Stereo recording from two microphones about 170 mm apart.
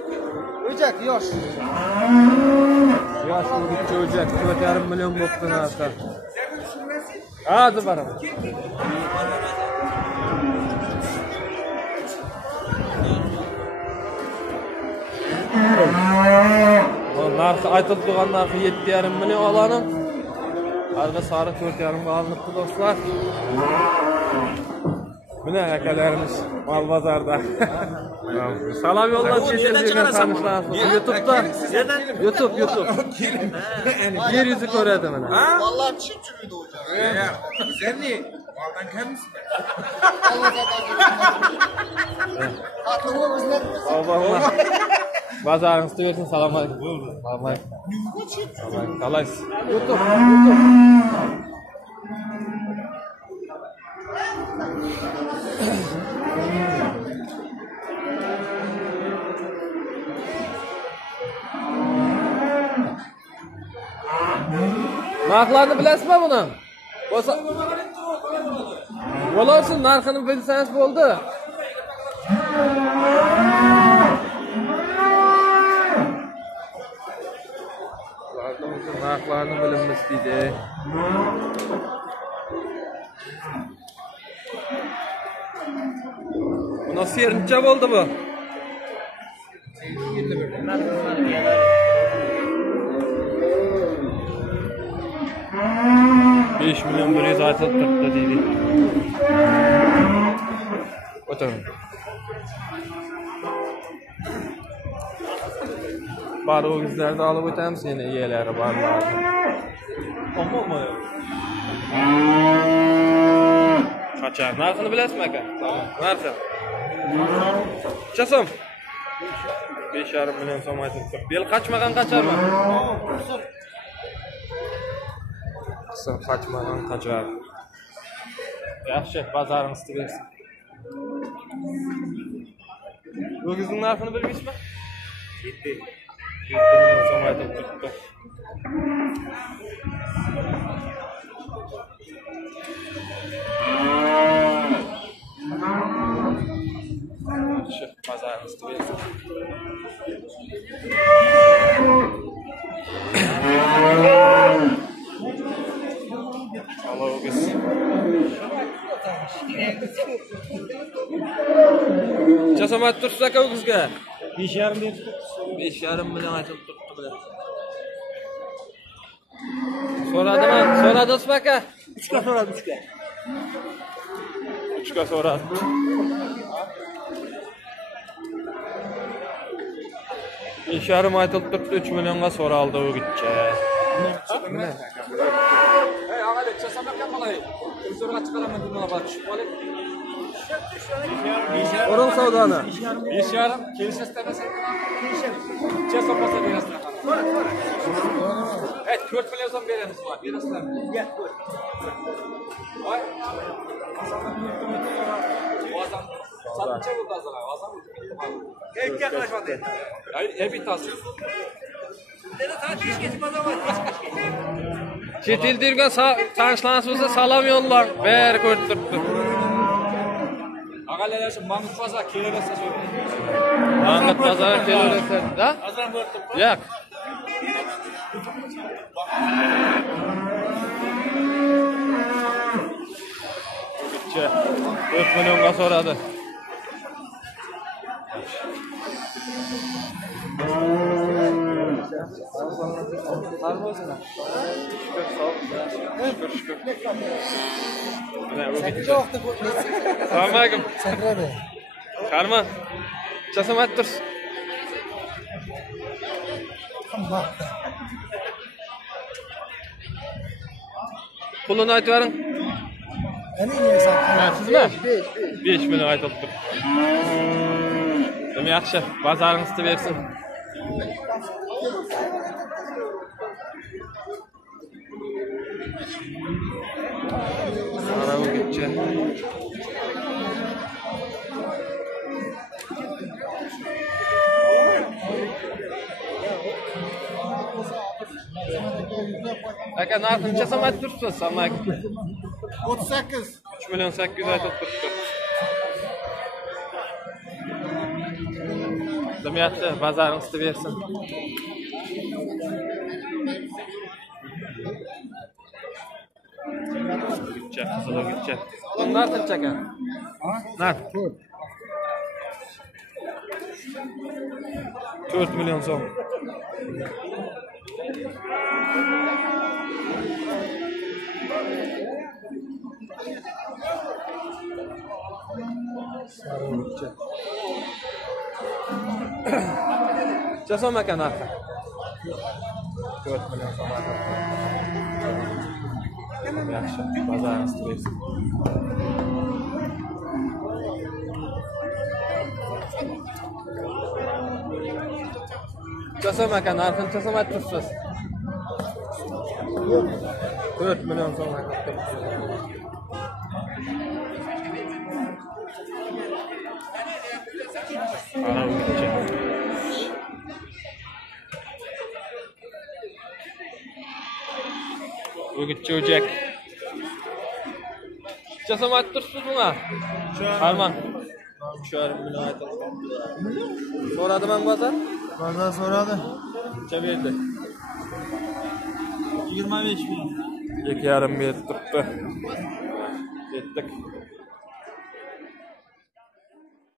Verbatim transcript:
O'jak yosh. Yosh o'g'itchi o'jak to'rt yarim million bo'pti narsa. Hadi baravar. Narxi aytılib turgan narxi yetti yarim million olanım. Arka sarı to'rt yarim alınıptı dostlar. Buna akalarımız mal bazarda. Salam yollar çeşitli bir tanışlar. YouTube'da. YouTube, YouTube. Bir yüzü koruyordu bana. Vallahi çift çürüydü hocam. Sen ne? Maldan kendisi mi? Allah'ım. Bazarınız tüyürsün. Salam aleyküm. Salam aleyküm. Kalays. YouTube, YouTube. Narxlarni bilasizmi buni? Bo'lsa Bo'lsin, narxini bilsangiz bo'ldi. Narxlarni bilamiz deydi. Bu nasıl yerince oldu bu? beş milyon bir yüz aytılıp turibdi deydi. O'tiring. Bari o'gizlarni olib o'tamiz, yana egalari borlar. Omma yo'q. Qancha? Narxini bilasizmi aka? Narxi. Qancha so'm? besh yarim million so'm aytibdi. Bel qaçmagan qaçarmi? Qism qaçmagan qaçar. Yaxshi, bazaringiz tugasin. O'gizning narxini bilmaysizmi? yetti. yetti million so'm aytibdi. Şu pazarımız tugasin. Allah o'giz. Jasomat tursiz aka o'gizga? besh yarim million. besh yarim million aytib turibdi bular. So'radimi? So'radingizmi aka? uch ga so'radi, uch ga. uch ga so'radi. besh yarim aytib turibdi, uch millionga so'raldi o'gitcha. Nima? Hey, ağalar, çasamak yapmalay. Üzerine çıkaramın bununla bak. Orun savdanı. besh yarim. Kelişe istemesen. Kelişe. Çasapasa verasın. Sonra, sonra. Evet, dört milyon son vereniz var. Verasın. Gel, dört. Vay. Vazan. Satınca buldu azına. Vazan. Hep yaklaşmadı. Hep bir tasın. Çetildirgen tanışlansınızda salam yollar. Beri görüp duruptur. Ağalar şu Mangıt Pazar kelirese söylüyor. Mangıt Pazar kelirese. Da? Azram görüp duruptur. Yak. dört milyonga soradı. Şükür şükür. Assalamu alaykum. Karman. Çasam attırız. Pulunu aytı verin. Siz mi? beş milyon ayt oldu. Demi yaxşı, bazarınızda versin. Sana bu gitçe. Aka narxını çasam ayt dursunuz, assalomu alaykum. otuz sekiz. üç milyon sekiz yüz ayt turibdi. Demi yaxshi, bazaringizni bersin. Gitçe, qizig'i gitçe. Bunlar qancha ekan? Narx to'rt milyon so'm. Çasam ekan narxi? to'rt milyon so'm. Yaxshi, bazaringizni bersin. Çasam ekan narxini çasam aytibsiz. to'rt milyon so'm aytibsiz. Ana o'yinchi. O'gitchi o'jak. Çasam aytibsiz buna? Harman. uch yarim milyon aytibsiz. So'radi men bozor? Bozor so'radi. Necha berdi? yigirma besh ming. ikki yarim berib turibdi. Ketdik.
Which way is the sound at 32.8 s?
20° right (ahead or behind).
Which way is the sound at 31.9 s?
10° right (ahead or behind).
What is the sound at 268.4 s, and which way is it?
A man's voice, 15° right (ahead or behind).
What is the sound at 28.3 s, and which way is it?
Speech, 5° right (ahead or behind).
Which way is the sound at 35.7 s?
5° left (ahead or behind).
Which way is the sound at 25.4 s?
15° right (ahead or behind).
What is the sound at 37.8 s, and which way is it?
Speech, centre (ahead or behind).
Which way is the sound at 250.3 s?
10° right (ahead or behind).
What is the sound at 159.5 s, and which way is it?
Speech, 60° right (ahead or behind).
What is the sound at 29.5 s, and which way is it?
Speech, 20° left (ahead or behind).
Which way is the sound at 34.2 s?
5° right (ahead or behind).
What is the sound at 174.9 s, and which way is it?
A man's voice, centre (ahead or behind).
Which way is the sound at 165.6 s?
15° left (ahead or behind).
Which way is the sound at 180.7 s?
Centre (ahead or behind).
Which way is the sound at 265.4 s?
10° right (ahead or behind).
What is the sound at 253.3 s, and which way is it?
A man's voice, 20° right (ahead or behind).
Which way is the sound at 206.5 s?
5° left (ahead or behind).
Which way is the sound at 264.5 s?
25° left (ahead or behind).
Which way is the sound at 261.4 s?
10° right (ahead or behind).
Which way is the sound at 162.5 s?
Centre (ahead or behind).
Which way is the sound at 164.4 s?
35° right (ahead or behind).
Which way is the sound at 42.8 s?
Centre (ahead or behind).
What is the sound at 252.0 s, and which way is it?
A man's voice, 5° right (ahead or behind).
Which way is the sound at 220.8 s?
10° left (ahead or behind).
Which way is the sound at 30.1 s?
Centre (ahead or behind).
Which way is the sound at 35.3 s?
15° right (ahead or behind).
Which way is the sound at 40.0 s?
10° right (ahead or behind).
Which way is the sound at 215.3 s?
5° left (ahead or behind).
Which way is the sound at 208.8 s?
Centre (ahead or behind).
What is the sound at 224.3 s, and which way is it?
A man's voice, 5° left (ahead or behind).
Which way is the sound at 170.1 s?
10° left (ahead or behind).